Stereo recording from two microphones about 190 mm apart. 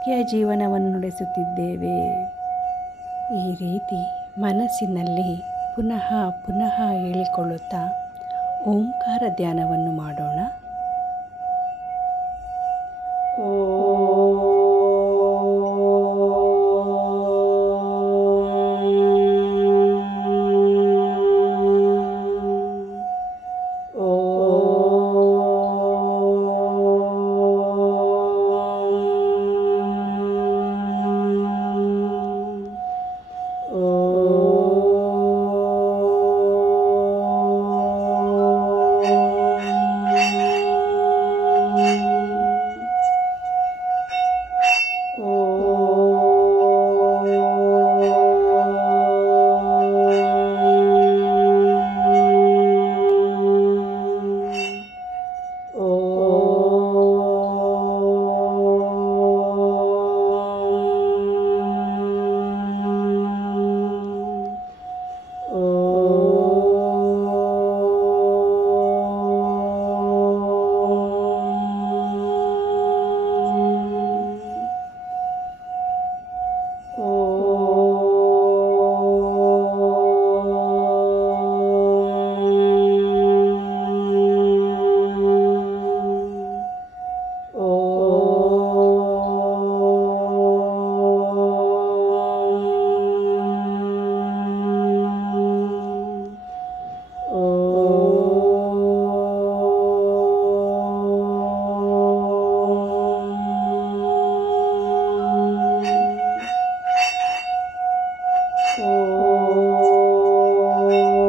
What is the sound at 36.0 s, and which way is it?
Music, 15° left (ahead or behind).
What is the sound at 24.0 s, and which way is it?
Mantra, 25° left (ahead or behind).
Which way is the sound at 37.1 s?
20° left (ahead or behind).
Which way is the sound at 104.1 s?
25° left (ahead or behind).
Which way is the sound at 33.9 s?
30° left (ahead or behind).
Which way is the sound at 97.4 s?
20° left (ahead or behind).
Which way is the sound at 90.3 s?
30° left (ahead or behind).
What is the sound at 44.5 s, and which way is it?
Bell, centre (ahead or behind).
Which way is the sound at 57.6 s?
20° left (ahead or behind).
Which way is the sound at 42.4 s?
Centre (ahead or behind).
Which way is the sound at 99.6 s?
25° left (ahead or behind).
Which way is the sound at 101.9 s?
25° left (ahead or behind).